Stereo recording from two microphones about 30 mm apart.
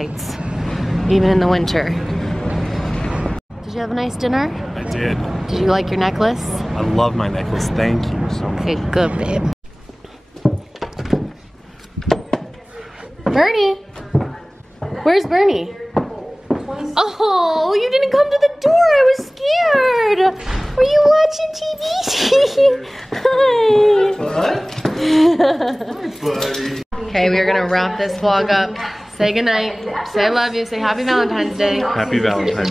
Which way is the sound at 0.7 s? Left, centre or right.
Centre.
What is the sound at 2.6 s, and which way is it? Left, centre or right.
Vehicle, centre.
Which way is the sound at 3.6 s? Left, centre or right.
Centre.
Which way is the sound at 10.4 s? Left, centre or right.
Centre.